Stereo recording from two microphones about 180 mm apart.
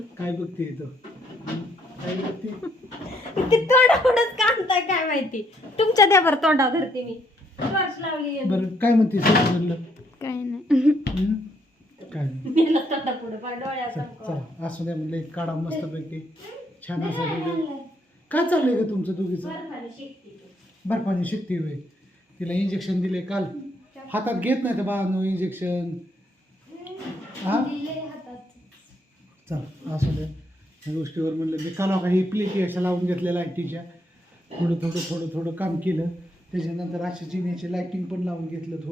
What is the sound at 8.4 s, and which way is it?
Speech, 10° left (ahead or behind).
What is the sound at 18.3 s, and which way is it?
Speech, 10° left (ahead or behind).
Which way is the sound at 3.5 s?
10° left (ahead or behind).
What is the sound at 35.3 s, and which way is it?
A man's voice, 10° right (ahead or behind).